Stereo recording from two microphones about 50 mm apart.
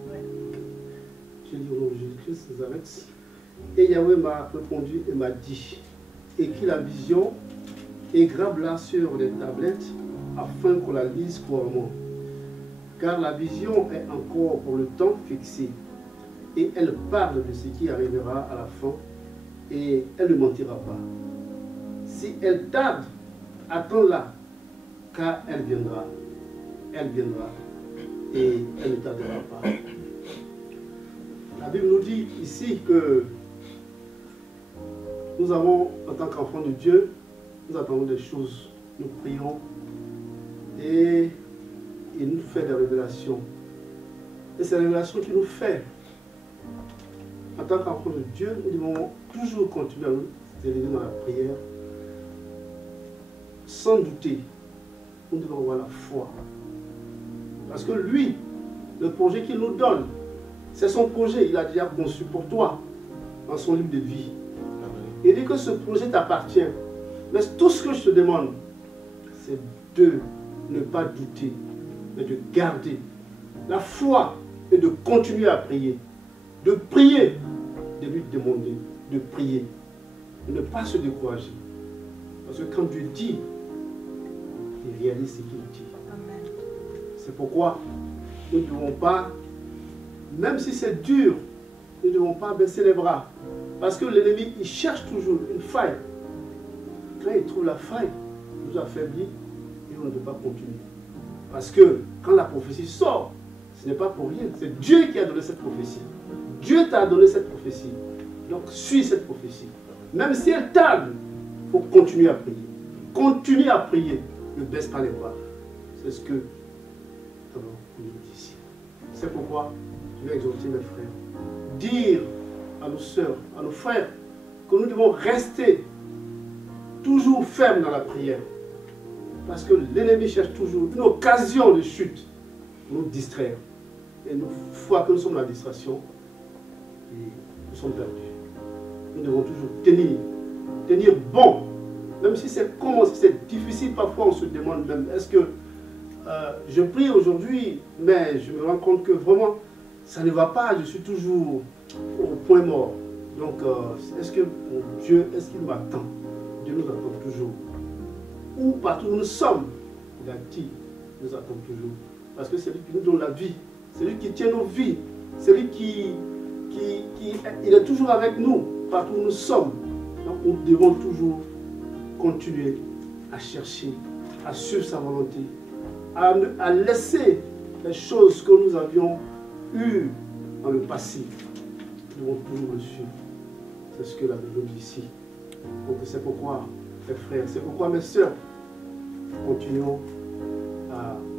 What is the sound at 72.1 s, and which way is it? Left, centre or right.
Speech, centre.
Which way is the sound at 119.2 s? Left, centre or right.
Centre.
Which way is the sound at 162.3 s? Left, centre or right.
Centre.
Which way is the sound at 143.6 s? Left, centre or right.
Centre.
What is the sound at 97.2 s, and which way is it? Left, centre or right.
A man's voice, centre.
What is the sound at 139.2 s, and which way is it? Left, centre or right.
Speech, centre.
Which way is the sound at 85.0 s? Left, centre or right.
Centre.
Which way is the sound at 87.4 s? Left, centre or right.
Centre.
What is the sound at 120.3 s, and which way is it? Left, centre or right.
Speech, centre.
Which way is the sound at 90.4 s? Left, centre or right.
Centre.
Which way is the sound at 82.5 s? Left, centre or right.
Centre.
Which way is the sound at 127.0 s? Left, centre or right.
Centre.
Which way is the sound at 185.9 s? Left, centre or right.
Centre.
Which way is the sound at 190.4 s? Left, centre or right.
Centre.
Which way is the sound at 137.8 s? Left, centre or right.
Centre.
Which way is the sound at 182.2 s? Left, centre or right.
Centre.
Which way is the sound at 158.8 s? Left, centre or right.
Centre.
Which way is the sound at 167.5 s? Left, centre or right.
Centre.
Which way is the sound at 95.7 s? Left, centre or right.
Centre.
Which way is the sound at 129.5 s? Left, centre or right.
Centre.